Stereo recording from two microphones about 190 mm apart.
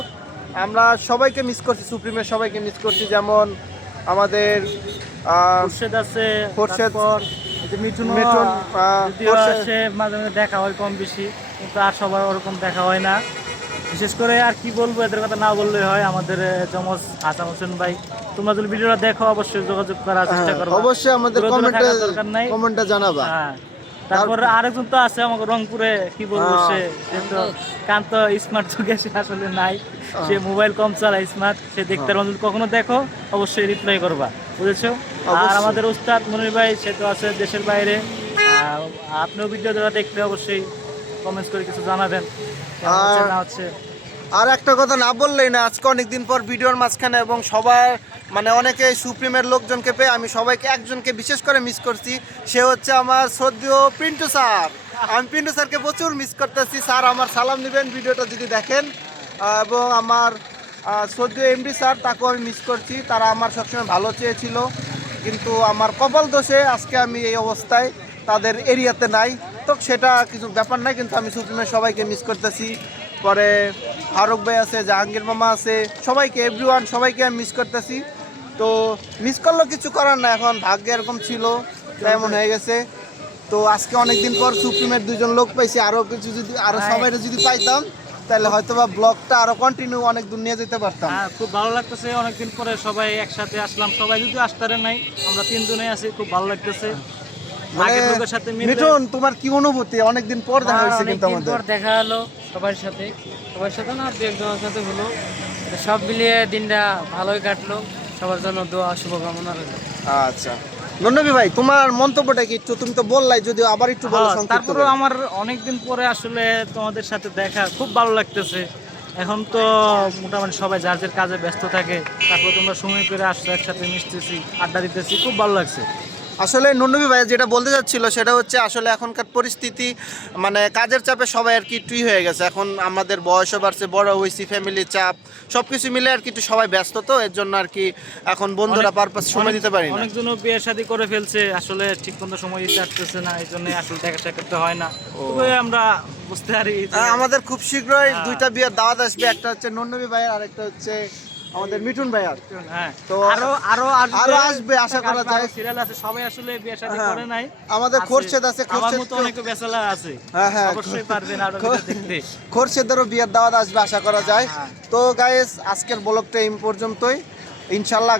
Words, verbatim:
আমরা সবাইকে মিস করছি, সুপ্রিমের সবাইকে মিস করছি, যেমন আমাদের খোরশেদ আছে, খোরশেদ মিঠুন মিঠুন আসে, মাঝে মাঝে দেখা হয় কম বেশি, কিন্তু আর সবার ওরকম দেখা হয় না। বিশেষ করে আর কি বলবো, এদের কথা না বললেই হয়। আমাদের জমজ হাসান হোসেন ভাই, তোমরা যদি ভিডিওটা দেখো অবশ্যই যোগাযোগ করার চেষ্টা করো, অবশ্যই আমাদের কমেন্টে দরকার নাই, কমেন্টে জানাবা। হ্যাঁ, তারপর আরেকজন তো আছে আমাকে রংপুরে, কি বলবো, সে তো কান্ত স্মার্ট তো গেছে আসলে নাই, সে মোবাইল কম চালায়, স্মার্ট সে দেখতে পারো, যদি কখনো দেখো অবশ্যই রিপ্লাই করবা, বুঝেছো? আর আমাদের উস্তাদ মনির ভাই, সে তো আছে দেশের বাইরে, আপনিও ভিডিও যারা দেখলে অবশ্যই কমেন্টস করে কিছু জানাবেন। আর একটা কথা না বললেই না, আজকে অনেকদিন পর ভিডিওর মাঝখানে এবং সবার মানে অনেকে সুপ্রিমের লোকজনকে পেয়ে আমি সবাইকে একজনকে বিশেষ করে মিস করছি, সে হচ্ছে আমার শ্রদ্ধেয় পিন্টু স্যার। আমি পিন্টু স্যারকে প্রচুর মিস করতেছি। স্যার আমার সালাম নেবেন ভিডিওটা যদি দেখেন, এবং আমার শ্রদ্ধেয় এমডি স্যার, তাকেও আমি মিস করছি। তারা আমার সবসময় ভালো চেয়েছিল, কিন্তু আমার কপাল দোষে আজকে আমি এই অবস্থায় তাদের এরিয়াতে নাই, তো সেটা কিছু ব্যাপার নাই। কিন্তু আমি সুপ্রিমের সবাইকে মিস করতেছি। পরে ফারুক ভাই আছে, জাহাঙ্গীর মামা আছে, সবাইকে এভরিওয়ান সবাইকে আমি মিস করতেছি। তো মিস করলেও কিছু করার না, এখন ভাগ্যে এরকম ছিল, এমন হয়ে গেছে। তো আজকে অনেকদিন পর সুপ্রিমের দুজন লোক পাইছি, আরও কিছু যদি আরও সবাই যদি পাইতাম তাহলে হয়তো বা ব্লগটা আরও কন্টিনিউ অনেক দূর নিয়ে যেতে পারতাম। হ্যাঁ, খুব ভালো লাগতেছে, অনেকদিন পরে সবাই একসাথে আসলাম। সবাই যদি আসতে নাই, আমরা তিনজনে আছি, খুব ভালো লাগতেছে। মিঠুন, তোমার কি অনুভূতি? অনেকদিন পর দেখা হয়েছে, কিন্তু আমাদের দেখা হলো সবার সাথে, সবার সাথে না দু একজনের সাথে হলো, সব মিলিয়ে দিনটা ভালোই কাটলো। সবার জন্য দোয়া শুভকামনা রইল। আচ্ছা নন্নবী ভাই, তোমার মন্তব্যটা কি একটু? তুমি তো বললাই, যদিও আবার একটু বলো। তারপরে আমার অনেকদিন পরে আসলে তোমাদের সাথে দেখা, খুব ভালো লাগতেছে। এখন তো মোটামুটি সবাই যার যার কাজে ব্যস্ত থাকে, তারপর তোমরা সময় করে আসছো, একসাথে মিশতেছি, আড্ডা দিতেছি, খুব ভালো লাগছে। আসলে নন্নবী ভাই যেটা বলতে যাচ্ছিল সেটা হচ্ছে, আসলে এখনকার পরিস্থিতি মানে কাজের চাপে সবাই আর কি টুই হয়ে গেছে। এখন আমাদের বয়সও বাড়ছে, বড় হয়েছি, ফ্যামিলির চাপ সব কিছু মিলে আর কি একটু সবাই ব্যস্ত, তো এর জন্য আর কি এখন বন্ধুরা পারপাস সময় দিতে পারি না। অনেকজনও বিয়ে শাদী করে ফেলছে, আসলে ঠিক মতো সময় দিতে পারতেছে না, এই জন্য আসলে দেখা সাক্ষাৎ হয় না। আমরা বুঝতে পারি আমাদের খুব শীঘ্রই দুইটা বিয়ের দাওয়াত আসবে, একটা হচ্ছে নন্নবী ভাইয়ের, আর একটা হচ্ছে আমাদের মিঠুন ভাইয়ার। হ্যাঁ, তো আরো আরো আরো আসবে আশা করা যায়। সিরিয়াল আছে, সবাই আসলে বিয়ে শাদী করে নাই। আমাদের খোরশেদ আছে, খোরশেদ তো অনেক ব্যাচেলর আছে। হ্যাঁ হ্যাঁ, অবশ্যই পারবেন আরো দেখতে। খোরশেদেরও বিয়ের দাওয়াত আসবে আশা করা যায়। তো গাইস, আজকের ব্লগটা এই পর্যন্তই। ইনশাআল্লাহ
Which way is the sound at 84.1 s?
20° left (ahead or behind).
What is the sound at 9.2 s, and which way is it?
Speech, 5° right (ahead or behind).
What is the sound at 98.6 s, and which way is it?
Speech, 15° left (ahead or behind).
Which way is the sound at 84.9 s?
20° left (ahead or behind).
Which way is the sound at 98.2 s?
Centre (ahead or behind).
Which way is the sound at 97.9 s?
20° left (ahead or behind).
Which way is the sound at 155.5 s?
15° right (ahead or behind).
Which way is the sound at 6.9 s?
20° right (ahead or behind).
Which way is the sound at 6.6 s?
10° left (ahead or behind).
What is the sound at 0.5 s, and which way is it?
Speech, 10° left (ahead or behind).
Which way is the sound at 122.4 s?
55° right (ahead or behind).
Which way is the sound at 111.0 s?
Centre (ahead or behind).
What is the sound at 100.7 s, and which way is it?
Speech, 10° right (ahead or behind).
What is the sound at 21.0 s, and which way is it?
A man's voice, 20° left (ahead or behind).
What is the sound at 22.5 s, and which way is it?
A man's voice, 20° left (ahead or behind).